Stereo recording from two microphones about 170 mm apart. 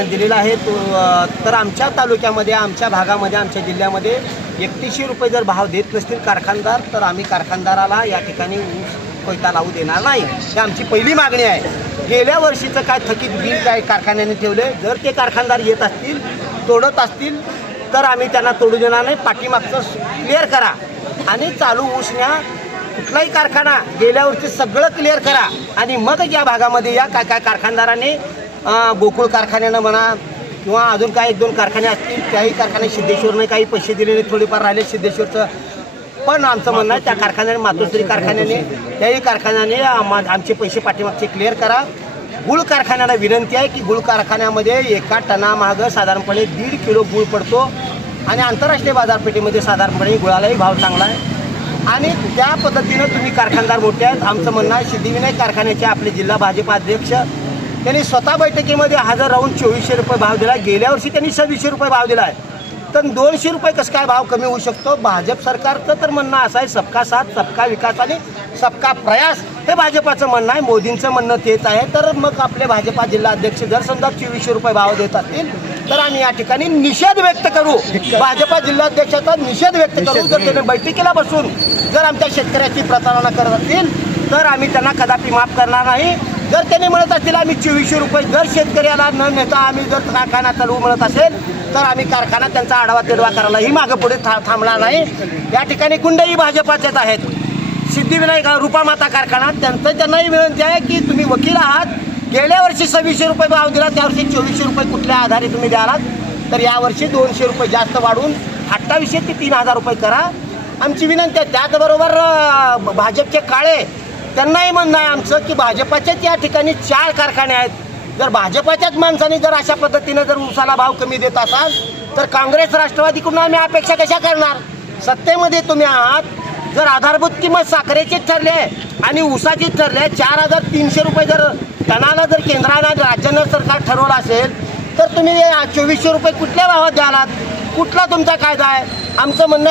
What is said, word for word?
दिलेला आहे तो तर आमच्या तालुक्यामध्ये आमच्या भागामध्ये आमच्या जिल्ह्यामध्ये एकतीसशे रुपये जर भाव देत नसतील कारखानदार तर आम्ही कारखानदाराला या ठिकाणी ऊस कोयता लावू देणार नाही. ही आमची पहिली मागणी आहे. गेल्या वर्षीचं काय थकीत बिल काय कारखान्याने ठेवले जर ते कारखानदार येत असतील तोडत असतील तर आम्ही त्यांना तोडू देणार नाही. पाठीमागचं क्लिअर करा आणि चालू ऊस न्या. कुठलाही कारखाना गेल्या वर्षी सगळं क्लिअर करा आणि मग या भागामध्ये या काय काय कारखानदारांनी गोकुळ कारखान्यानं म्हणा किंवा अजून काही एक दोन कारखाने असतील त्याही कारखाने सिद्धेश्वरने काही पैसे दिलेले थोडेफार राहिले सिद्धेश्वरचं पण आमचं म्हणणं आहे त्या कारखान्याने मातोश्री कारखान्याने त्याही कारखान्याने आम आमचे पैसे पाठीमागचे क्लिअर करा. गुळ कारखान्याला विनंती आहे की गुळ कारखान्यामध्ये एका टनामागं साधारणपणे दीड किलो गुळ पडतो आणि आंतरराष्ट्रीय बाजारपेठेमध्ये साधारणपणे गुळालाही भाव चांगला आहे आणि त्या पद्धतीनं तुम्ही कारखानदार मोठे आहेत. आमचं म्हणणं आहे सिद्धिविनायक कारखान्याचे आपले जिल्हा भाजपा अध्यक्ष त्यांनी स्वतः बैठकीमध्ये हजर राहून चोवीसशे रुपये भाव दिला. गेल्या वर्षी त्यांनी सव्वीसशे रुपये भाव दिला आहे तर दोनशे रुपये कसं काय भाव कमी होऊ शकतो. भाजप सरकारचं तर म्हणणं असं आहे सबका साथ सबका विकास आणि सबका प्रयास हे भाजपाचं म्हणणं आहे. मोदींचं म्हणणं तेच आहे. तर मग आपले भाजपा जिल्हा अध्यक्ष जर समजा चोवीसशे रुपये भाव देत असतील तर आम्ही या ठिकाणी निषेध व्यक्त करू. भाजपा जिल्हाध्यक्षाचा निषेध व्यक्त करू. जर त्याने बैठकीला बसून जर आमच्या शेतकऱ्याची प्रतारणा करत असतील तर आम्ही त्यांना कदापि माफ करणार नाही. जर त्यांनी म्हणत असतील आम्ही चोवीसशे रुपये जर शेतकऱ्याला न नेता आम्ही जर कारखाना चालवू म्हणत असेल तर आम्ही कारखाना त्यांचा आढावा तेढवा करायलाही मागं पुढे था थांबणार नाही. या ठिकाणी गुंडही भाजपाचेच आहेत. सिद्धिविनायक रुपामाता कारखाना त्यांचं त्यांनाही विनंती आहे की तुम्ही वकील आहात. गेल्या वर्षी सव्वीसशे रुपये भाव दिला त्यावर्षी चोवीसशे रुपये कुठल्या आधारे तुम्ही द्यालात तर यावर्षी दोनशे रुपये जास्त वाढून अठ्ठावीसशे ते तीन हजार रुपये करा. आमची विनंती आहे. त्याचबरोबर भाजपचे काळे त्यांनाही म्हणणं आहे आमचं की भाजपाच्याच या ठिकाणी चार कारखाने आहेत. जर भाजपाच्याच माणसांनी जर अशा पद्धतीने जर ऊसाला भाव कमी देत असाल तर काँग्रेस राष्ट्रवादीकडून आम्ही अपेक्षा कशा करणार. सत्तेमध्ये तुम्ही आहात. जर आधारभूत किंमत साखरेचीच ठरली आहे आणि ऊसाचीच ठरली आहे चार हजार तीनशे रुपये जर टनाला जर केंद्रानं राज्यानं सरकार ठरवलं असेल तर तुम्ही चोवीसशे रुपये कुठल्या भावात द्यालात. कुठला तुमचा कायदा आहे. आमचं म्हणणं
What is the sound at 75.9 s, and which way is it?
Speech, 20° left (ahead or behind).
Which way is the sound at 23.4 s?
15° left (ahead or behind).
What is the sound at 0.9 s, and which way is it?
Speech, 20° left (ahead or behind).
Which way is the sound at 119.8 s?
10° left (ahead or behind).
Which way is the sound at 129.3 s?
15° left (ahead or behind).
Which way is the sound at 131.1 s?
15° left (ahead or behind).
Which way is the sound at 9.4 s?
15° left (ahead or behind).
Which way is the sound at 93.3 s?
10° left (ahead or behind).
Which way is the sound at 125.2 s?
20° left (ahead or behind).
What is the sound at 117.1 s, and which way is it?
Speech, 10° left (ahead or behind).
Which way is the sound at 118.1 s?
20° left (ahead or behind).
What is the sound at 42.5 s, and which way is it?
Speech, 15° left (ahead or behind).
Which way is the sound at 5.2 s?
15° left (ahead or behind).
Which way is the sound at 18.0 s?
15° left (ahead or behind).